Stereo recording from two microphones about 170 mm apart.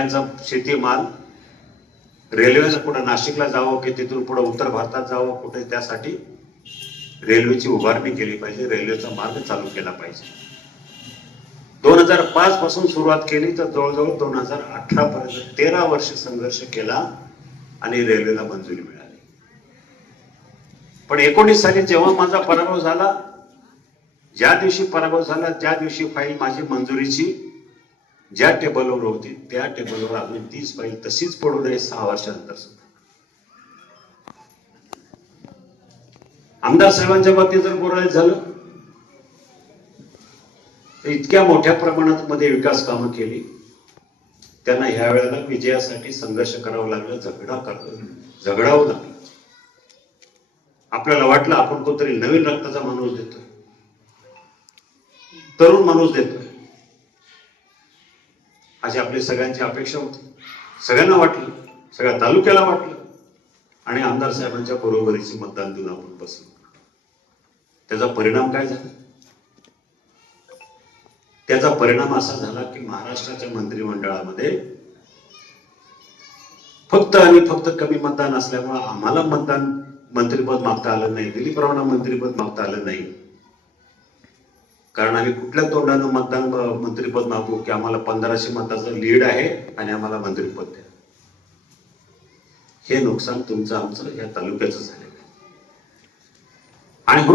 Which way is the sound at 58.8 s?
10° left (ahead or behind).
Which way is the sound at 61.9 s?
10° left (ahead or behind).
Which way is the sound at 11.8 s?
10° left (ahead or behind).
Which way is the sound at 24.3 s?
10° left (ahead or behind).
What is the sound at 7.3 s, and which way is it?
A man's voice, 10° left (ahead or behind).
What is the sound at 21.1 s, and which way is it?
A man's voice, 10° left (ahead or behind).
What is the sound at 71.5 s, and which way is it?
A man's voice, 10° left (ahead or behind).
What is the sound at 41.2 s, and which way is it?
A man's voice, 10° left (ahead or behind).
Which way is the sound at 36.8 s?
10° left (ahead or behind).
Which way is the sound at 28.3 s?
10° left (ahead or behind).